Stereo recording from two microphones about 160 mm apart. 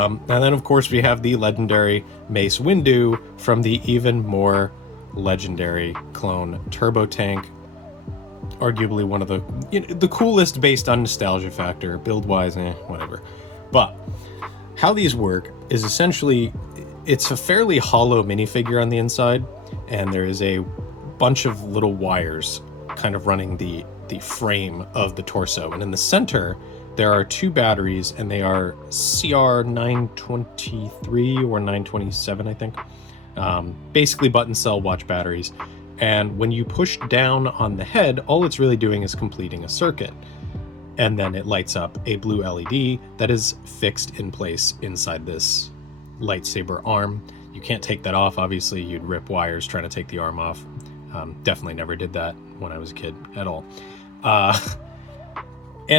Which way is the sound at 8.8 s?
45° left (ahead or behind).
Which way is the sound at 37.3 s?
40° left (ahead or behind).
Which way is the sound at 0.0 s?
40° left (ahead or behind).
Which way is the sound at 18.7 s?
40° left (ahead or behind).